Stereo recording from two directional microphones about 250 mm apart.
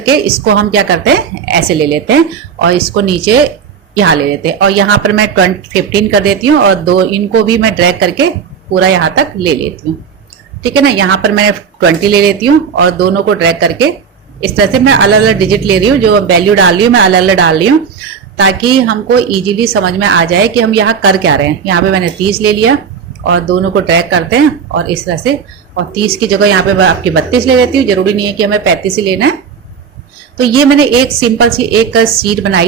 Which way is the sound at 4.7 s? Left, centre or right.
Right.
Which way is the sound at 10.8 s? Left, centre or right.
Right.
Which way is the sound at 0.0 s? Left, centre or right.
Right.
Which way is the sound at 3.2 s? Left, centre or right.
Right.